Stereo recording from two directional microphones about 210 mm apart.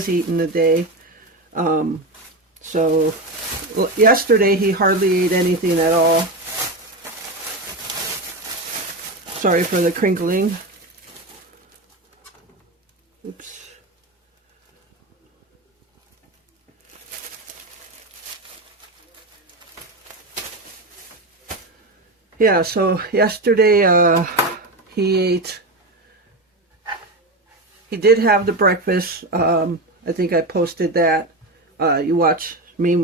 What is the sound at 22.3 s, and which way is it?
Speech, 45° right (ahead or behind).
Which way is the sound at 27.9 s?
50° right (ahead or behind).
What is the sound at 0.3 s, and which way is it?
Speech, 45° right (ahead or behind).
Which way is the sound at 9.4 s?
40° right (ahead or behind).